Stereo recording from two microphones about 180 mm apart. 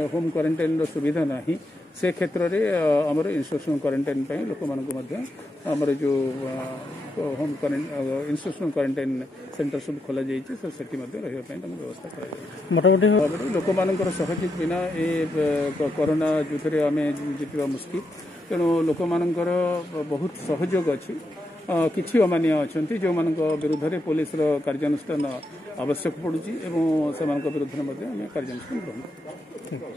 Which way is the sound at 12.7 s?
90° left.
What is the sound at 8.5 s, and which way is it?
Speech, 5° left (ahead or behind).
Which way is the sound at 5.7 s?
10° left (ahead or behind).